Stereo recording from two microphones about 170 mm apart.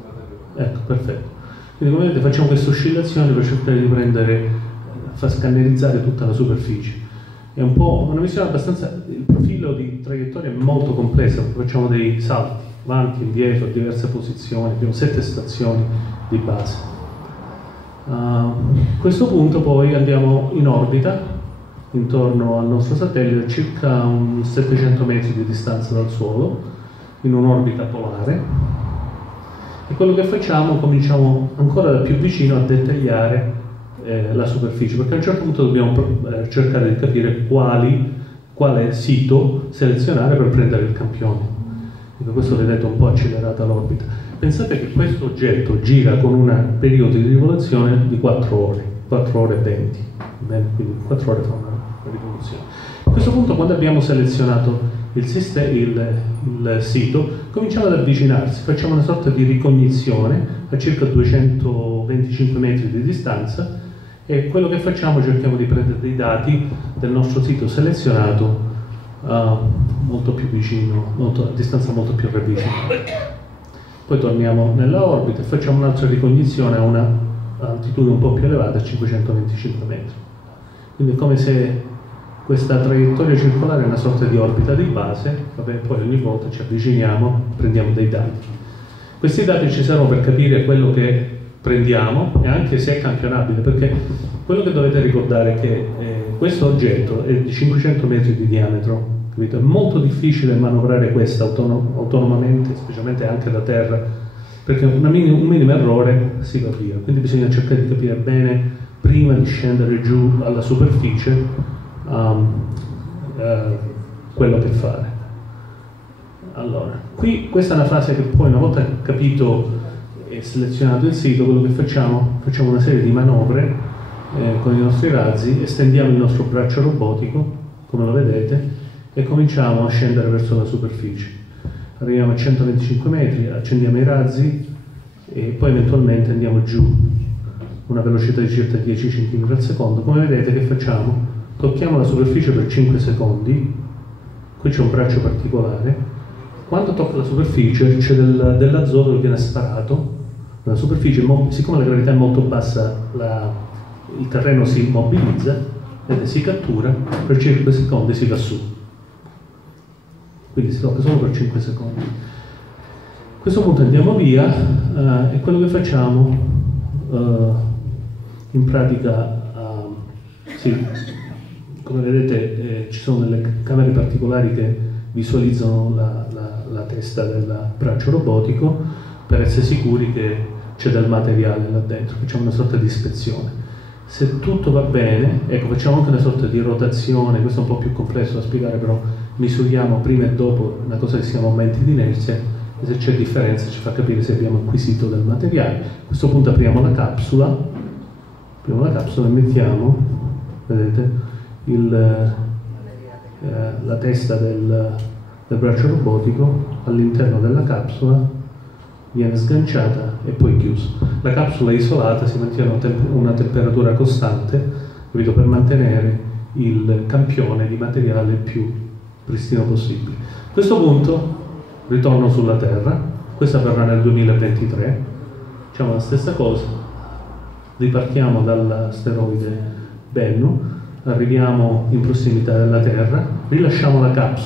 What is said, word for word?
Ecco, perfetto. Quindi come vedete facciamo queste oscillazioni per cercare di prendere, far scannerizzare tutta la superficie. È un po' una missione abbastanza, il profilo di traiettoria è molto complesso, facciamo dei salti avanti, indietro, a diverse posizioni, abbiamo sette stazioni di base. Uh, a questo punto poi andiamo in orbita intorno al nostro satellite a circa un settecento metri di distanza dal suolo, in un'orbita polare, e quello che facciamo, cominciamo ancora da più vicino a dettagliare eh, la superficie, perché a un certo punto dobbiamo eh, cercare di capire quali, quale sito selezionare per prendere il campione. Quindi questo vedete un po' accelerata l'orbita. Pensate che questo oggetto gira con un periodo di rivolazione di quattro ore, quattro ore e venti, bene? Quindi quattro ore fa una rivoluzione. A questo punto, quando abbiamo selezionato il, il, il sito, cominciamo ad avvicinarsi, facciamo una sorta di ricognizione a circa duecentoventicinque metri di distanza, e quello che facciamo, cerchiamo di prendere dei dati del nostro sito selezionato uh, molto più vicino, molto, a distanza molto più ravvicinata. Poi torniamo nella orbita e facciamo un'altra ricognizione a una altitudine un po' più elevata, a cinquecentoventicinque metri. Quindi è come se questa traiettoria circolare è una sorta di orbita di base, vabbè, poi ogni volta ci avviciniamo, prendiamo dei dati. Questi dati ci servono per capire quello che prendiamo e anche se è campionabile, perché quello che dovete ricordare è che eh, questo oggetto è di cinquecento metri di diametro, capito? È molto difficile manovrare questo autonom autonomamente, specialmente anche da terra, perché una minim un minimo errore si va via, quindi bisogna cercare di capire bene prima di scendere giù alla superficie um, uh, quello che fare. Allora, qui questa è una fase che poi, una volta capito e selezionato il sito, quello che facciamo, facciamo una serie di manovre eh, con i nostri razzi, estendiamo il nostro braccio robotico, come lo vedete, e cominciamo a scendere verso la superficie. Arriviamo a centoventicinque metri, accendiamo i razzi e poi eventualmente andiamo giù a una velocità di circa dieci centimetri al secondo. Come vedete che facciamo? Tocchiamo la superficie per cinque secondi, qui c'è un braccio particolare, quando tocca la superficie c'è del, dell'azoto che viene sparato la superficie, siccome la gravità è molto bassa, la, il terreno si immobilizza ed si cattura, per cinque secondi si va su, quindi si tocca solo per cinque secondi. A questo punto andiamo via uh, e quello che facciamo uh, in pratica uh, sì, come vedete eh, ci sono delle camere particolari che visualizzano la, la, la testa del braccio robotico per essere sicuri che c'è del materiale là dentro, facciamo una sorta di ispezione. Se tutto va bene, ecco, facciamo anche una sorta di rotazione, questo è un po' più complesso da spiegare, però misuriamo prima e dopo una cosa che si chiama aumenti di inerzia, e se c'è differenza ci fa capire se abbiamo acquisito del materiale. A questo punto apriamo la capsula, apriamo la capsula e mettiamo, vedete, il, eh, la testa del, del braccio robotico all'interno della capsula, viene sganciata e poi chiusa. La capsula è isolata, si mantiene una temperatura costante, capito, per mantenere il campione di materiale il più pristino possibile. A questo punto ritorno sulla Terra, questo avverrà nel duemilaventitré, facciamo la stessa cosa, ripartiamo dall'asteroide Bennu, arriviamo in prossimità della Terra, rilasciamo la capsula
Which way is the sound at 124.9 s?
25° left (ahead or behind).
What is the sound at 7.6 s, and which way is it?
A man's voice, 25° left (ahead or behind).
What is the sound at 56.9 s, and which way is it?
A man's voice, 25° left (ahead or behind).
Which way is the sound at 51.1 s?
30° left (ahead or behind).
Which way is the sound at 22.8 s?
25° left (ahead or behind).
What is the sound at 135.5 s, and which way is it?
A man's voice, 30° left (ahead or behind).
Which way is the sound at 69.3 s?
25° left (ahead or behind).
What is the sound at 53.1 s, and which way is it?
A man's voice, 25° left (ahead or behind).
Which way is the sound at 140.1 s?
30° left (ahead or behind).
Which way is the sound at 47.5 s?
25° left (ahead or behind).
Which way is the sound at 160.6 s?
30° left (ahead or behind).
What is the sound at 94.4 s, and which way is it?
A man's voice, 25° left (ahead or behind).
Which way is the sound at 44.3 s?
30° left (ahead or behind).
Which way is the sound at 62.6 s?
25° left (ahead or behind).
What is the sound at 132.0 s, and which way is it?
A man's voice, 25° left (ahead or behind).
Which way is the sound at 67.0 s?
25° left (ahead or behind).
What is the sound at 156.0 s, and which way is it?
A man's voice, 30° left (ahead or behind).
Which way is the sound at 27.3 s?
25° left (ahead or behind).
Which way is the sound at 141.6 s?
30° left (ahead or behind).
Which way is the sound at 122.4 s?
25° left (ahead or behind).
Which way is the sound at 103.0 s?
30° left (ahead or behind).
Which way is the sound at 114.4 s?
30° left (ahead or behind).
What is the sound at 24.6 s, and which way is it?
A man's voice, 30° left (ahead or behind).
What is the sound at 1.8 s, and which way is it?
A man's voice, 25° left (ahead or behind).